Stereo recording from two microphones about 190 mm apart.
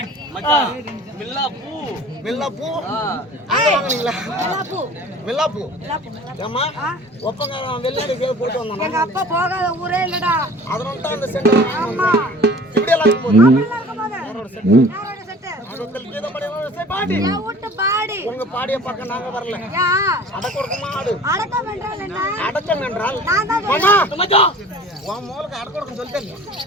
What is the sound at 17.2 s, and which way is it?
Speech, 20° right (ahead or behind).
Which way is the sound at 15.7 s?
10° left (ahead or behind).